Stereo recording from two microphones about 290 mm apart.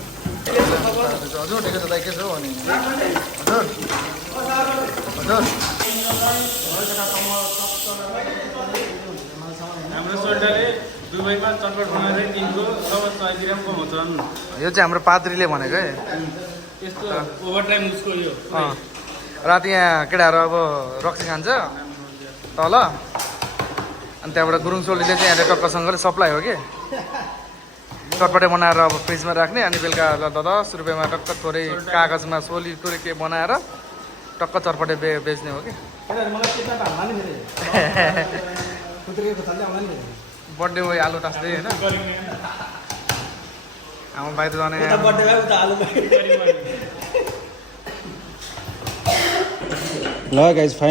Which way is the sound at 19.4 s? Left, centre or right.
Centre.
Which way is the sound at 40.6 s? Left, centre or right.
Centre.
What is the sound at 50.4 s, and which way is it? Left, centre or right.
Speech, centre.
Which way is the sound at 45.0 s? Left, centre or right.
Left.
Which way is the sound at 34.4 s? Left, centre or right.
Centre.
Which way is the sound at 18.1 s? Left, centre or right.
Right.